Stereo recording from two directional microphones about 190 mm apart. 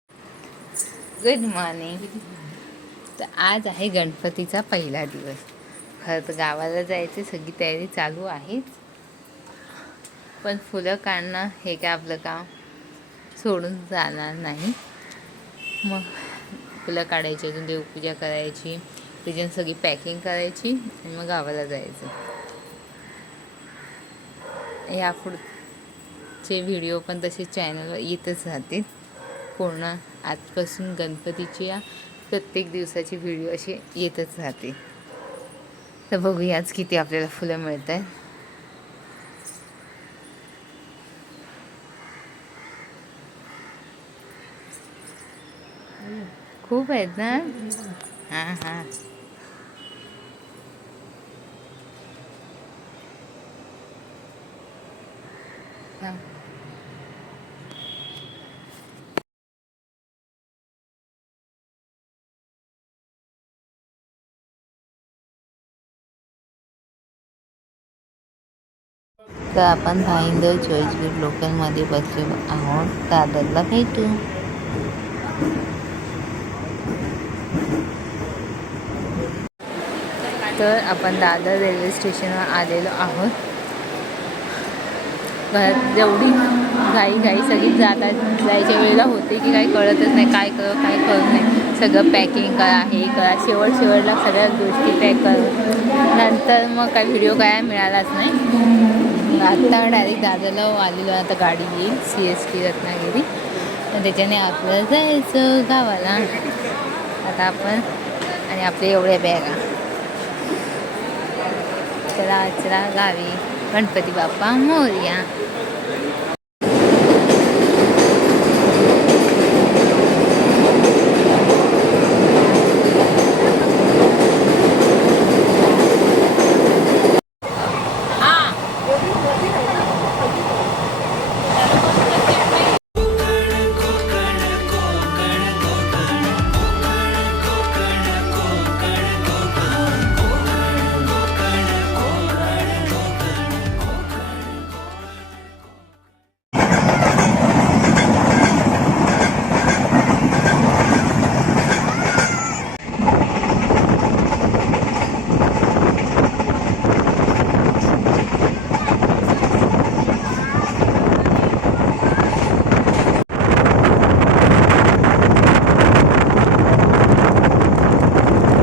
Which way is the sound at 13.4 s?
10° left (ahead or behind).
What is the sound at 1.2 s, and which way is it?
A woman's voice, 10° left (ahead or behind).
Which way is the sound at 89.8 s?
Centre (ahead or behind).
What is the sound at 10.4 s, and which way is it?
A woman's voice, 10° left (ahead or behind).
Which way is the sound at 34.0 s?
25° left (ahead or behind).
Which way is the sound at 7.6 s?
15° left (ahead or behind).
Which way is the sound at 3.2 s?
25° left (ahead or behind).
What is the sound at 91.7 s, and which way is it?
Speech, 5° left (ahead or behind).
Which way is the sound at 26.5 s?
25° left (ahead or behind).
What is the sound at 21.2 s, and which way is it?
Speech, 20° left (ahead or behind).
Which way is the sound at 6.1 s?
5° left (ahead or behind).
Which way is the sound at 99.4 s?
15° left (ahead or behind).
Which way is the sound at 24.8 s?
15° left (ahead or behind).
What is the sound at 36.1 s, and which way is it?
A woman's voice, 10° left (ahead or behind).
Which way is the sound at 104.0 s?
25° left (ahead or behind).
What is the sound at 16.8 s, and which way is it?
A woman's voice, 15° left (ahead or behind).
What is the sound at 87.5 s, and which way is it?
Speech, 10° left (ahead or behind).